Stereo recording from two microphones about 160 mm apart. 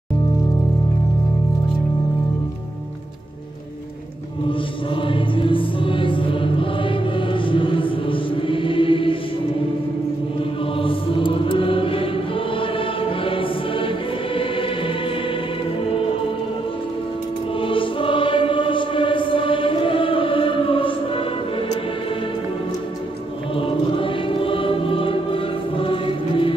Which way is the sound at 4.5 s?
35° left (ahead or behind).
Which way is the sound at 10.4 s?
35° left (ahead or behind).